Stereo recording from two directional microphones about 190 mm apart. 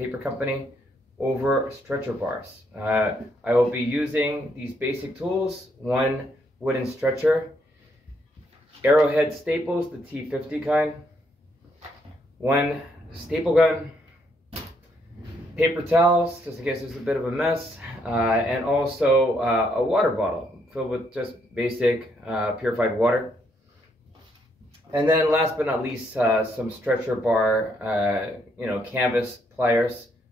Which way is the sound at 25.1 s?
10° right (ahead or behind).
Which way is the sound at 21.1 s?
5° right (ahead or behind).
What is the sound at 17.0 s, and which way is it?
Speech, 5° right (ahead or behind).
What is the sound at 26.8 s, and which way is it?
Speech, 10° right (ahead or behind).